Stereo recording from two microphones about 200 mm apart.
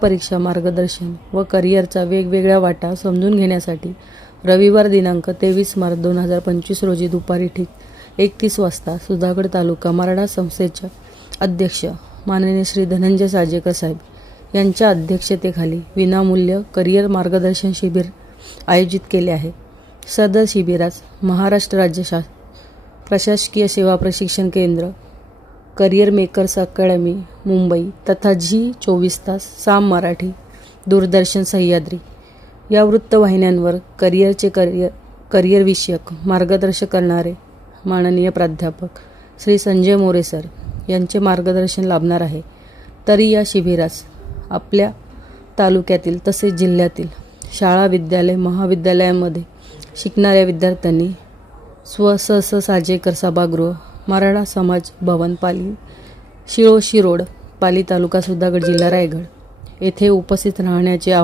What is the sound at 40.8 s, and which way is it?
Speech, 20° right (ahead or behind).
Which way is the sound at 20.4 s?
20° right (ahead or behind).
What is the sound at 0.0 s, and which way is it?
A woman's voice, 20° right (ahead or behind).